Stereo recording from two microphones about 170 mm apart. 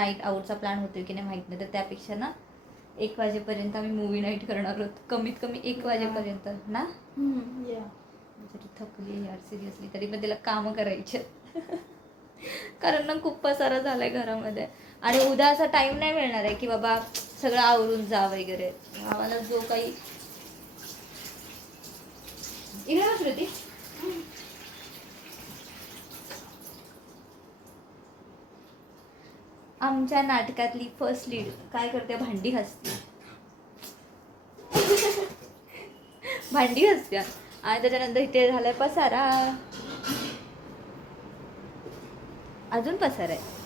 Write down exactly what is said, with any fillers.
Night आऊटचा plan होतो की नाही माहीत नाही, तर त्यापेक्षा ना एक वाजेपर्यंत आम्ही मूवी नाईट करणार आहोत, कमीत कमी एक वाजेपर्यंत ना. जरी थकली यार सिरियसली, तरी पण तिला कामं करायचे कारण ना खूप पसारा झालाय घरामध्ये. आणि उद्या असा टाइम नाही मिळणार आहे की बाबा सगळं आवरून जा वगैरे. आम्हाला जो काही इकडे बसली होती आमच्या नाटकातली फर्स्ट लीड काय करते, भांडी घासते भांडी घासते आणि त्याच्यानंतर इथे झालाय पसारा, अजून पसारा आहे.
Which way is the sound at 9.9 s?
5° right (ahead or behind).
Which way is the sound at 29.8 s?
10° right (ahead or behind).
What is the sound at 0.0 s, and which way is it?
A woman's voice, 5° right (ahead or behind).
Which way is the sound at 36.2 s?
10° right (ahead or behind).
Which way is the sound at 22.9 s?
45° right (ahead or behind).